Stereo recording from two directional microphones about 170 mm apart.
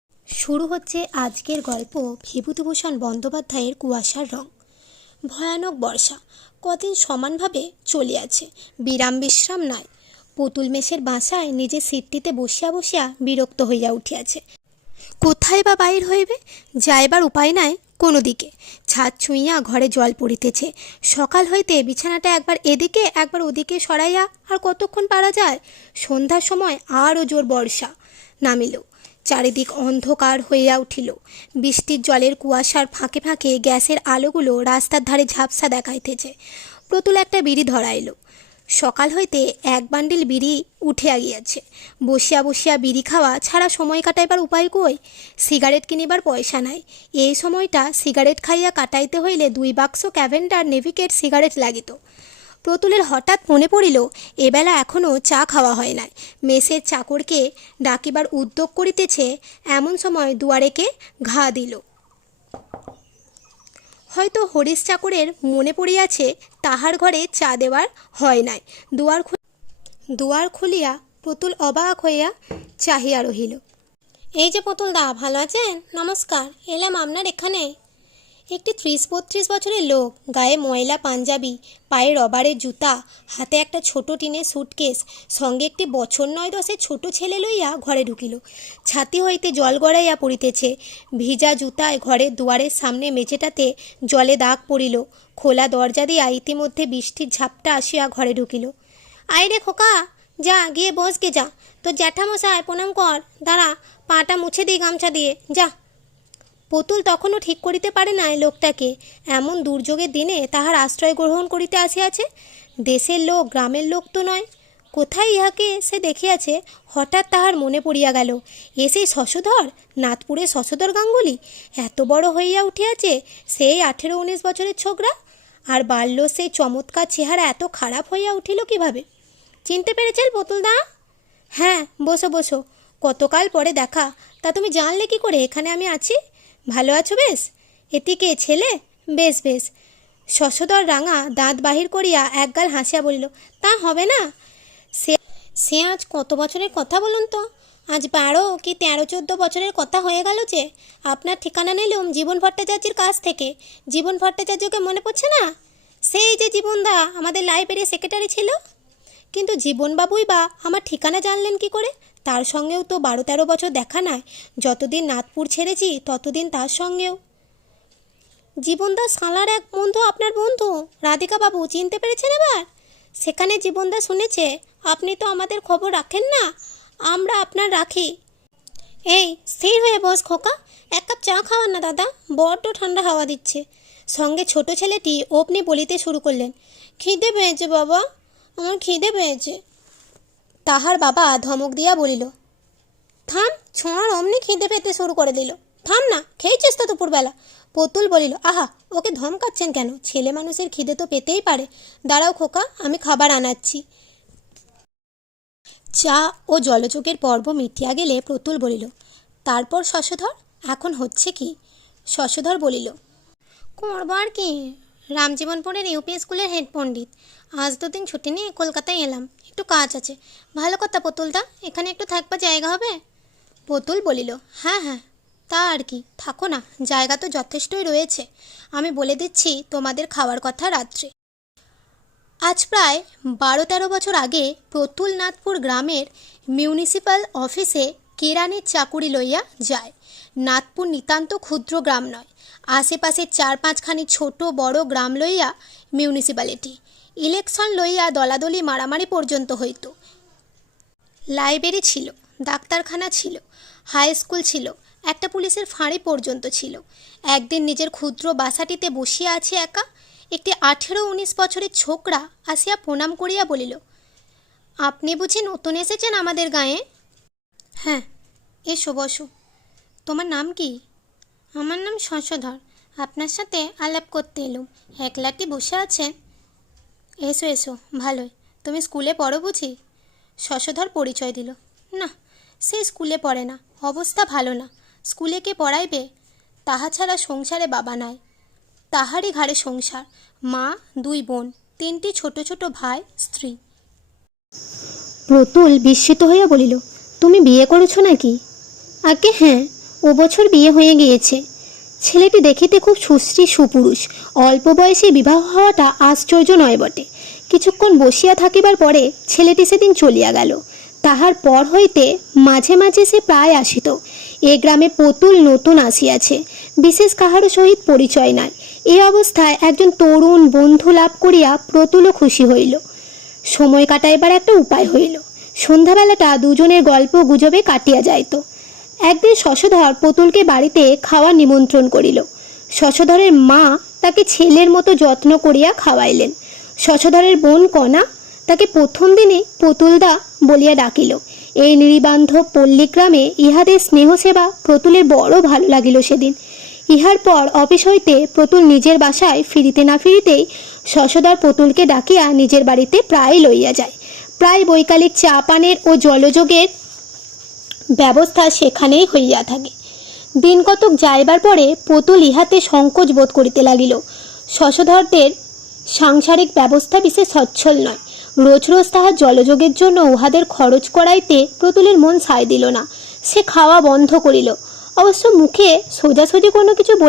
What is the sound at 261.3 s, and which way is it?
Speech, 25° left (ahead or behind).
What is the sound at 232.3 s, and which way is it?
A woman's voice, 20° left (ahead or behind).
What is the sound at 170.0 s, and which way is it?
A woman's voice, 40° left (ahead or behind).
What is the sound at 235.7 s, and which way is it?
A woman's voice, 25° left (ahead or behind).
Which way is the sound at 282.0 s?
30° left (ahead or behind).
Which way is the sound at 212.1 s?
30° left (ahead or behind).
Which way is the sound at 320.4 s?
30° left (ahead or behind).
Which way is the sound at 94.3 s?
50° left (ahead or behind).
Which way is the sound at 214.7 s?
20° left (ahead or behind).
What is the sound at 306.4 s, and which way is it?
Speech, 45° left (ahead or behind).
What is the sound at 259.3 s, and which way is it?
Speech, 25° left (ahead or behind).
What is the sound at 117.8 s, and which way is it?
Speech, 50° left (ahead or behind).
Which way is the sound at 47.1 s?
70° left (ahead or behind).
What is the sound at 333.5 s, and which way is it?
Speech, 50° left (ahead or behind).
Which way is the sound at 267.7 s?
30° left (ahead or behind).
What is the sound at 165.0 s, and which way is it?
A woman's voice, 45° left (ahead or behind).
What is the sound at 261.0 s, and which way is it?
Speech, centre (ahead or behind).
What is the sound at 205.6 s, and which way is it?
A woman's voice, 35° left (ahead or behind).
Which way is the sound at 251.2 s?
25° left (ahead or behind).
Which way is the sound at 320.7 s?
50° left (ahead or behind).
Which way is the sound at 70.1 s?
50° left (ahead or behind).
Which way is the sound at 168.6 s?
45° left (ahead or behind).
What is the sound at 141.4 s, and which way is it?
A woman's voice, 50° left (ahead or behind).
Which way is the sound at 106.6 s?
45° left (ahead or behind).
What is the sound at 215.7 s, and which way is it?
A woman's voice, 20° left (ahead or behind).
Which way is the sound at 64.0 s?
80° left.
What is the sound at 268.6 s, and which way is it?
Speech, 25° left (ahead or behind).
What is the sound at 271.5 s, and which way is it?
Speech, centre (ahead or behind).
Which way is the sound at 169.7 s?
30° left (ahead or behind).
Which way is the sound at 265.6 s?
25° left (ahead or behind).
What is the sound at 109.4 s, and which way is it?
Speech, 35° left (ahead or behind).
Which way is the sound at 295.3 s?
45° left (ahead or behind).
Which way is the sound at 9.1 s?
Centre (ahead or behind).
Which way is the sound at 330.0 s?
45° left (ahead or behind).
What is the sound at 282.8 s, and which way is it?
Speech, 25° left (ahead or behind).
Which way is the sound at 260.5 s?
25° left (ahead or behind).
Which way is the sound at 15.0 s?
70° left (ahead or behind).